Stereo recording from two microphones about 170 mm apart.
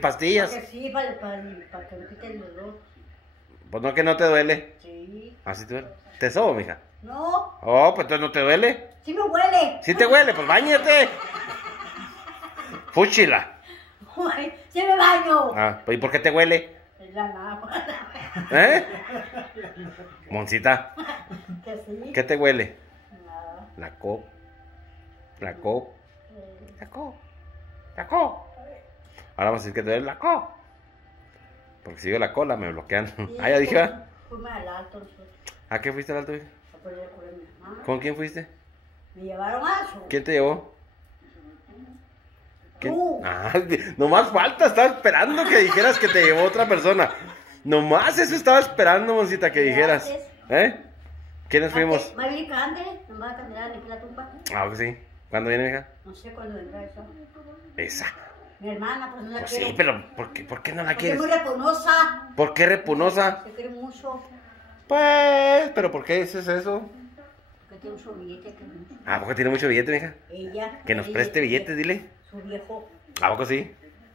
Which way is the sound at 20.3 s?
15° right (ahead or behind).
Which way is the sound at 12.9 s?
15° right (ahead or behind).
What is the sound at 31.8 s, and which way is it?
Speech, 15° right (ahead or behind).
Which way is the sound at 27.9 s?
15° right (ahead or behind).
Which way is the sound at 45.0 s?
15° right (ahead or behind).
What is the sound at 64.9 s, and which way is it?
Speech, 10° right (ahead or behind).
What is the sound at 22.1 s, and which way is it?
Speech, 15° right (ahead or behind).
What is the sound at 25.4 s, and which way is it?
Speech, 15° right (ahead or behind).